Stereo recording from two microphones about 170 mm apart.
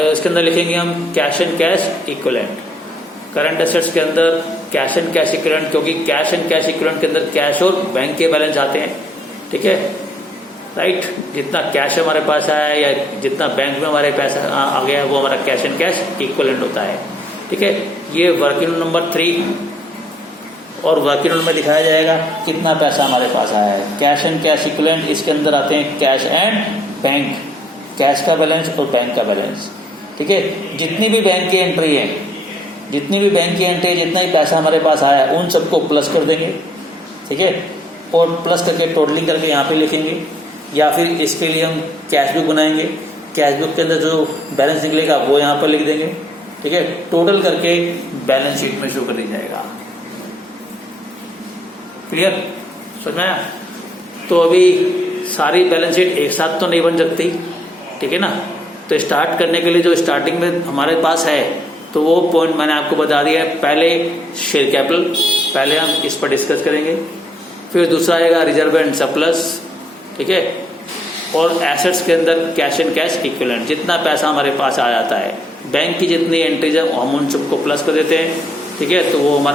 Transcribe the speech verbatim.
इसके अंदर लिखेंगे हम cash and cash equivalent. Current assets के अंदर कैश एंड कैश इक्विवेलेंट, क्योंकि कैश एंड कैश इक्विवेलेंट के अंदर कैश और बैंक के बैलेंस आते हैं, ठीक है, राइट। जितना कैश हमारे पास आया है या जितना बैंक में हमारे पैसा आ, आ गया है वो हमारा कैश एंड कैश इक्विवेलेंट होता है, ठीक है। ये वर्किंग नंबर थ्री और वर्किंग नोट में दिखाया जाएगा कितना पैसा हमारे पास आया है। कैश एंड कैश इक्विवेलेंट, इसके अंदर आते हैं कैश एंड बैंक, कैश का बैलेंस और बैंक का बैलेंस, ठीक है। जितनी भी बैंक की एंट्री है, जितनी भी बैंक की एंट्री है, जितना ही पैसा हमारे पास आया है उन सबको प्लस कर देंगे, ठीक है, और प्लस करके टोटलिंग करके यहाँ पे लिखेंगे, या फिर इसके लिए हम कैश बुक बनाएंगे। कैश बुक के अंदर जो बैलेंस निकलेगा वो यहाँ पर लिख देंगे, ठीक है। टोटल करके बैलेंस शीट में शो कर दिया जाएगा। क्लियर, समझ में आया? तो अभी सारी बैलेंस शीट एक साथ तो नहीं बन सकती, ठीक है ना। तो स्टार्ट करने के लिए जो स्टार्टिंग में हमारे पास है तो वो पॉइंट मैंने आपको बता दिया है। पहले शेयर कैपिटल, पहले हम इस पर डिस्कस करेंगे, फिर दूसरा आएगा रिजर्व एंड सरप्लस, ठीक है, और एसेट्स के अंदर कैश एंड कैश इक्विवेलेंट, जितना पैसा हमारे पास आ जाता है, बैंक की जितनी एंट्रीज है हम उन सबको प्लस कर देते हैं, ठीक है। तो वो हमारा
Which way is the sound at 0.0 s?
10° left (ahead or behind).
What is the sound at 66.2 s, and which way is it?
Speech, 10° left (ahead or behind).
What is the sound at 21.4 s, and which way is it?
A man's voice, 15° right (ahead or behind).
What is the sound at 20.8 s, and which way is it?
A man's voice, centre (ahead or behind).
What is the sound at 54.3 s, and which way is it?
A man's voice, 5° left (ahead or behind).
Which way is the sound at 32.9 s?
30° right (ahead or behind).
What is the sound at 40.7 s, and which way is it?
A man's voice, 15° right (ahead or behind).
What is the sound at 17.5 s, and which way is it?
Speech, 10° left (ahead or behind).